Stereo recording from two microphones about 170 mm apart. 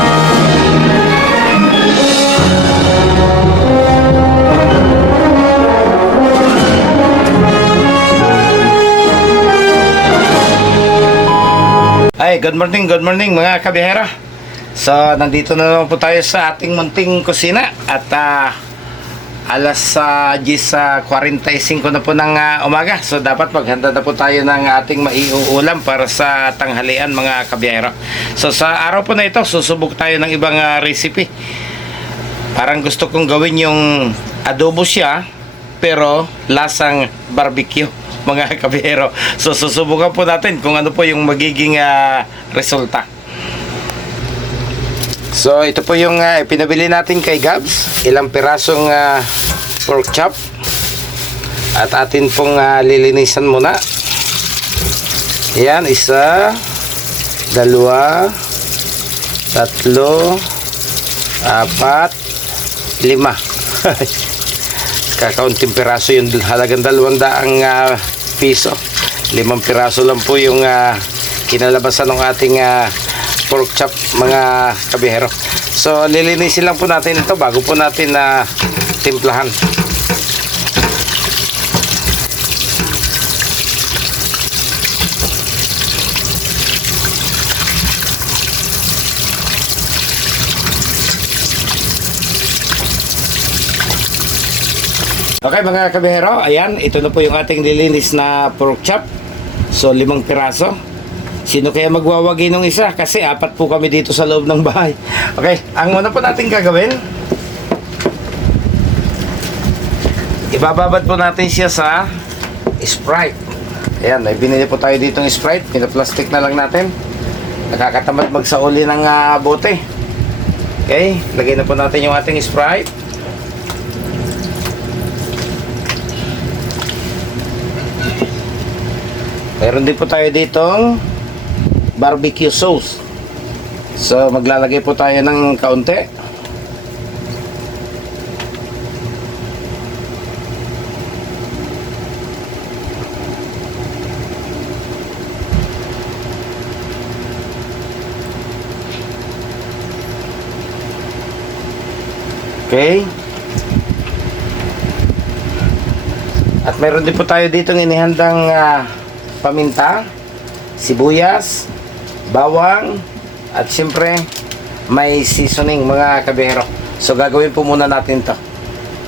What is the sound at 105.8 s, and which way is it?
Speech, centre (ahead or behind).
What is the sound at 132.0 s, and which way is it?
Speech, 30° left (ahead or behind).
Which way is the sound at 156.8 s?
Centre (ahead or behind).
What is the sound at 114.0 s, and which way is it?
Speech, 10° left (ahead or behind).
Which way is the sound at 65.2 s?
5° right (ahead or behind).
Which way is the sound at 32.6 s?
Centre (ahead or behind).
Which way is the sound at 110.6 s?
Centre (ahead or behind).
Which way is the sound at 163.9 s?
25° left (ahead or behind).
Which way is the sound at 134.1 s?
30° left (ahead or behind).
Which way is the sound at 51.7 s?
5° right (ahead or behind).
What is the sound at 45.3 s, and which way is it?
Speech, 5° right (ahead or behind).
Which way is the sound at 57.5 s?
5° right (ahead or behind).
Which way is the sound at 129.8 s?
20° left (ahead or behind).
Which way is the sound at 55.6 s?
5° right (ahead or behind).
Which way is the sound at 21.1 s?
Centre (ahead or behind).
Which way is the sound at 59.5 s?
5° right (ahead or behind).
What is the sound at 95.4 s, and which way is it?
Speech, 30° left (ahead or behind).